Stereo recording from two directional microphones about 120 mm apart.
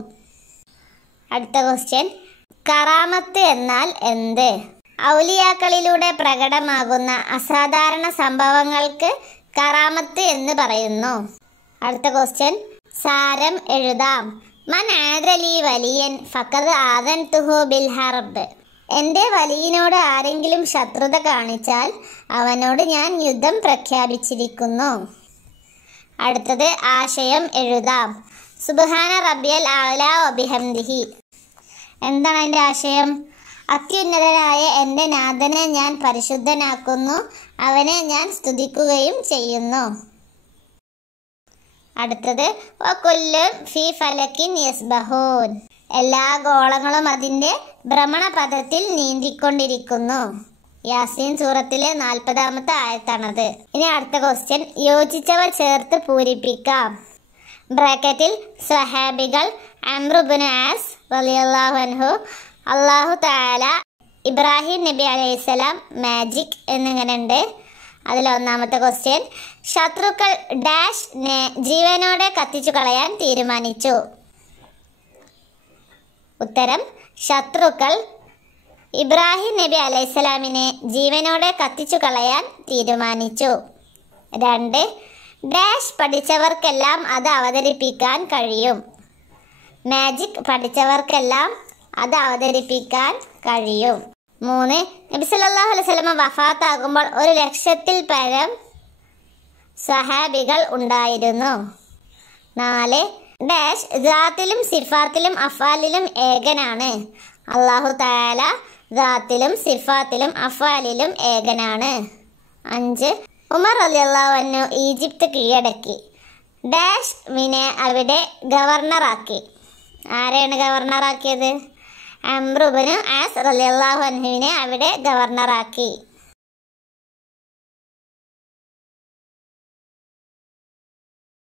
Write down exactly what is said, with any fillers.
അടുത്ത ക്വസ്റ്റ്യൻ, കറാമത്ത് എന്നാൽ എന്ത്? ഔലിയാക്കളിലൂടെ പ്രകടമാകുന്ന അസാധാരണ സംഭവങ്ങൾക്ക് കറാമത്ത് എന്ന് പറയുന്നു. അടുത്ത ക്വസ്റ്റ്യൻ, സാരം എഴുതാം. മൻ ആദലി വലിയൻ ഫഖദ് ആദൻതുഹു ബിൽ ഹർബ്. എൻ്റെ വലിയനോട് ആരെങ്കിലും ശത്രുത കാണിച്ചാൽ അവനോട് ഞാൻ യുദ്ധം പ്രഖ്യാപിച്ചിരിക്കുന്നു. അടുത്തത് ആശയം എഴുതാം. സുബ്ഹാന റബ്ബിയൽ അഅ്ല വബിഹംദിഹി. എന്താണ് അതിൻ്റെ ആശയം? അത്യുന്നതനായ എൻ്റെ നാഥനെ ഞാൻ പരിശുദ്ധനാക്കുന്നു, അവനെ ഞാൻ സ്തുതിക്കുകയും ചെയ്യുന്നു. അടുത്തത് വകുല്ലും ഫീ ഫലകിൻ യസ്ബഹൂൻ. എല്ലാ ഗോളങ്ങളും അതിൻ്റെ ഭ്രമണപഥത്തിൽ നീന്തിക്കൊണ്ടിരിക്കുന്നു. യാസീൻ സൂറത്തിലെ നാൽപ്പതാമത്തെ ആയത്താണത്. ഇനി അടുത്ത ക്വസ്റ്റ്യൻ, യോജിച്ചവ ചേർത്ത് പൂരിപ്പിക്കാം. ബ്രാക്കറ്റിൽ സ്വഹാബികൾ അംർ ഇബ്നു ആസ് റളിയല്ലാഹു അൻഹു, അല്ലാഹു തആല, ഇബ്രാഹിം നബി അലൈഹിസ്സലാം, മാജിക് എന്നിങ്ങനെയുണ്ട്. അതിൽ ഒന്നാമത്തെ ക്വസ്റ്റ്യൻ, ശത്രുക്കൾ ഡാഷിനെ ജീവനോടെ കത്തിച്ചു കളയാൻ തീരുമാനിച്ചു. ഉത്തരം, ശത്രുക്കൾ ഇബ്രാഹിം നബി അലൈഹിസ്സലാമിനെ ജീവനോടെ കത്തിച്ചു കളയാൻ തീരുമാനിച്ചു. രണ്ട്, ഡാഷ് പഠിച്ചവർക്കെല്ലാം അത് അവതരിപ്പിക്കാൻ കഴിയും. മാജിക് പഠിച്ചവർക്കെല്ലാം അത് അവതരിപ്പിക്കാൻ കഴിയും. മൂന്ന്, നബി സല്ലല്ലാഹു അലൈഹി വസല്ലം വഫാത്താകുമ്പോൾ ഒരു ലക്ഷത്തിൽ പരം സഹാബികൾ ഉണ്ടായിരുന്നു. നാല്, ഡാഷ് ദാത്തിലും സിഫാത്തിലും അഫാലിലും ഏകനാണ്. അല്ലാഹു തആല ദാത്തിലും സിഫാത്തിലും അഫാലിലും ഏകനാണ്. അഞ്ച്, ഉമർ റളിയല്ലാഹു അൻഹു ഈജിപ്ത് കീഴടക്കി. ഡാഷ് വിനെ അവിടെ ഗവർണറാക്കി. ആരെയാണ് ഗവർണറാക്കിയത്? അംർ ഇബ്നു ആസ് റളിയല്ലാഹു അൻഹുവിനെ അവിടെ ഗവർണറാക്കി.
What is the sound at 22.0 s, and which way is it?
Child singing, 25° left (ahead or behind).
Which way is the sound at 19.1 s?
25° left (ahead or behind).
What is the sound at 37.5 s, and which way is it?
Child singing, 50° left (ahead or behind).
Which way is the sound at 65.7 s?
5° left (ahead or behind).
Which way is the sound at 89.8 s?
15° left (ahead or behind).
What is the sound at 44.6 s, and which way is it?
A child's voice, 20° left (ahead or behind).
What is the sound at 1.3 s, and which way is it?
A child's voice, 5° left (ahead or behind).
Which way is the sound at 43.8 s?
10° left (ahead or behind).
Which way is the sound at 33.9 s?
30° left (ahead or behind).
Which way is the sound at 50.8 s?
15° left (ahead or behind).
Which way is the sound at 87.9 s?
15° left (ahead or behind).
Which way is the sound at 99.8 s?
15° left (ahead or behind).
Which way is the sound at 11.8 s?
15° left (ahead or behind).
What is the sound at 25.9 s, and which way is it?
A child's voice, 10° left (ahead or behind).